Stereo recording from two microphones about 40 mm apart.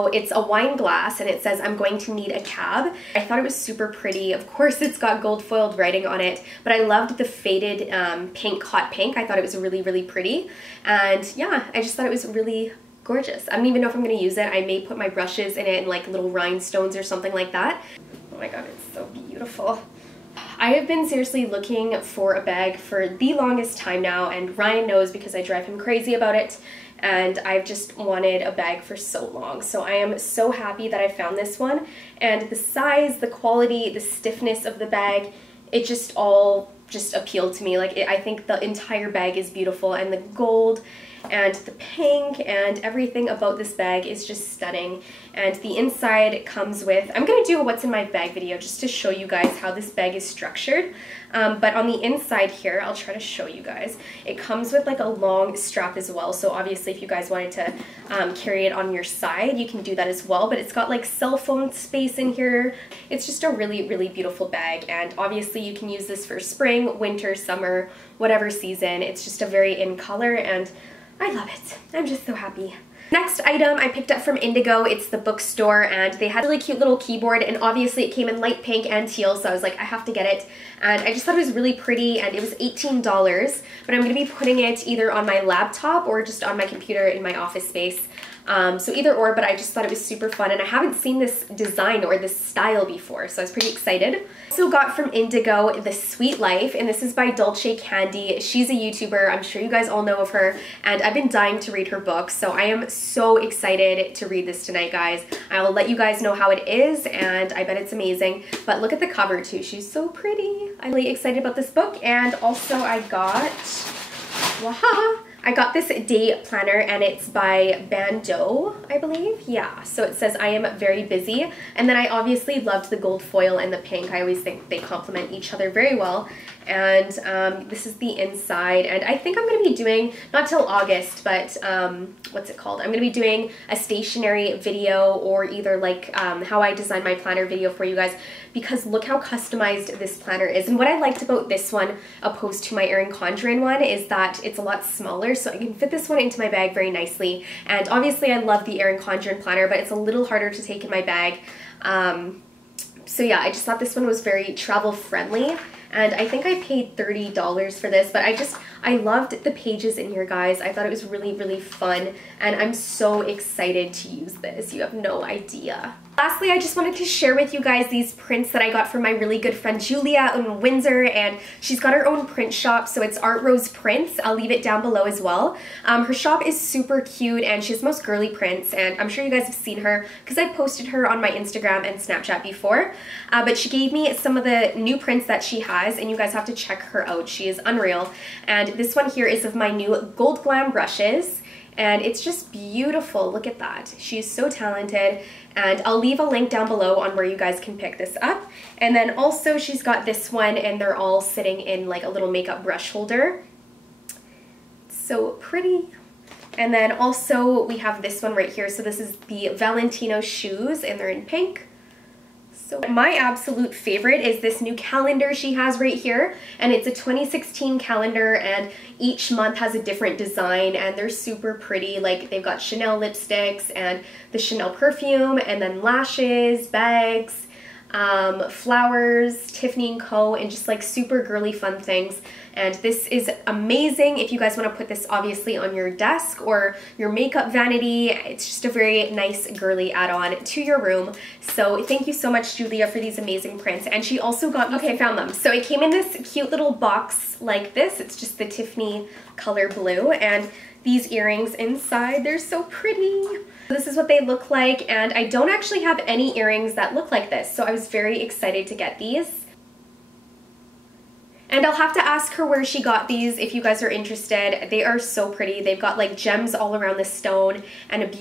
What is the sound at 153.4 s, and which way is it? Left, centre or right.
A woman's voice, centre.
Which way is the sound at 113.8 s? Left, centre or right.
Centre.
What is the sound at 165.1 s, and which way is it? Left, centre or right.
Speech, centre.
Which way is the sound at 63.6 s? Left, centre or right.
Centre.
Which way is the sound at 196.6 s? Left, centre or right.
Centre.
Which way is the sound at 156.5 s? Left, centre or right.
Centre.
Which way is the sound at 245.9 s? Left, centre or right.
Centre.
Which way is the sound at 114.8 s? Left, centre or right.
Centre.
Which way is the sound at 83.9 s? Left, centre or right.
Centre.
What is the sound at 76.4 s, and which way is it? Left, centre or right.
Speech, centre.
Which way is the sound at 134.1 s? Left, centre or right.
Centre.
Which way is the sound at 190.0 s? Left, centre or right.
Centre.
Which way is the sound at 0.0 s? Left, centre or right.
Centre.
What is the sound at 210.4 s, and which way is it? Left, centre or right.
A woman's voice, centre.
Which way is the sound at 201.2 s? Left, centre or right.
Centre.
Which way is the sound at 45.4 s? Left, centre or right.
Centre.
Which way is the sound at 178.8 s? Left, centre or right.
Centre.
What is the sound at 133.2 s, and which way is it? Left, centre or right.
A woman's voice, centre.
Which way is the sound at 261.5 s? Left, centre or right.
Centre.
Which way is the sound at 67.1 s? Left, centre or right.
Centre.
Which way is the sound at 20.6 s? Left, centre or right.
Centre.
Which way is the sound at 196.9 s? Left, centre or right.
Centre.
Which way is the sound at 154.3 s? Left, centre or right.
Centre.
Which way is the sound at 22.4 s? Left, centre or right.
Centre.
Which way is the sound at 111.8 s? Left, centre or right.
Centre.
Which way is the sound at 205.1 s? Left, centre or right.
Centre.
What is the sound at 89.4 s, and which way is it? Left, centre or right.
A woman's voice, centre.